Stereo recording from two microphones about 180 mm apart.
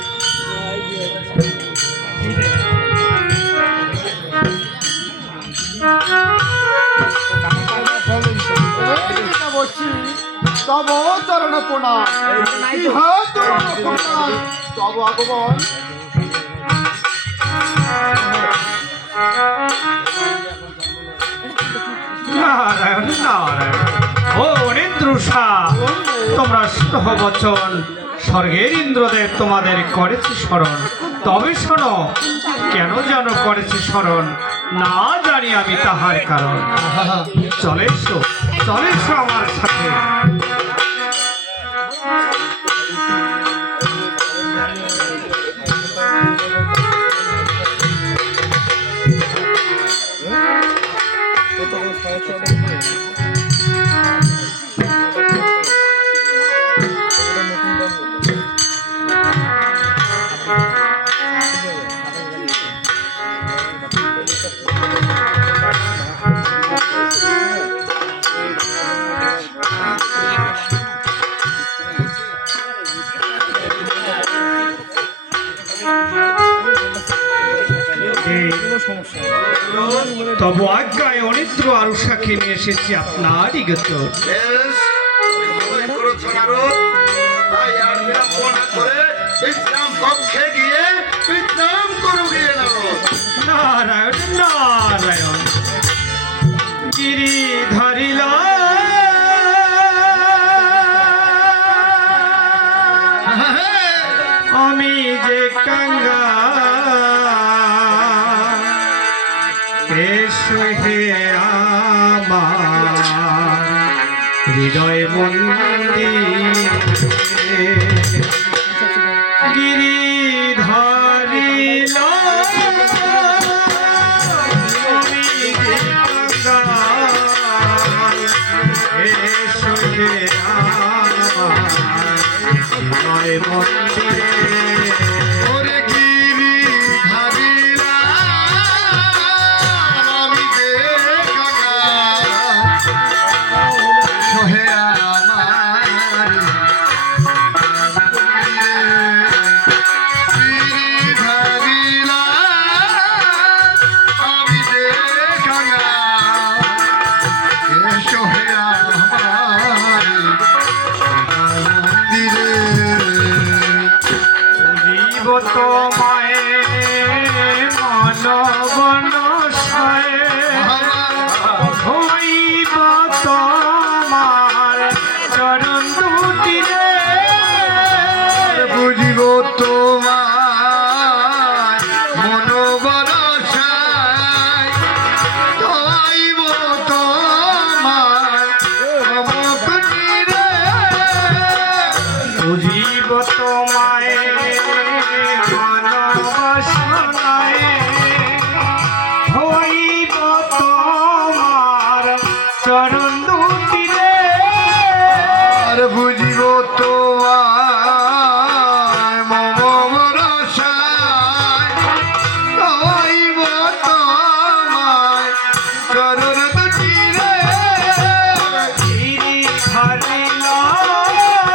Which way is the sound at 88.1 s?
40° left (ahead or behind).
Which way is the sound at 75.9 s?
15° left (ahead or behind).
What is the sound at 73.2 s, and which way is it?
Music, 20° left (ahead or behind).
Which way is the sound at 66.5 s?
20° left (ahead or behind).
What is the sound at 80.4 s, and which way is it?
Music, 35° left (ahead or behind).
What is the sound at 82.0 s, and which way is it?
A man's voice, 45° left (ahead or behind).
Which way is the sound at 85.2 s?
45° left (ahead or behind).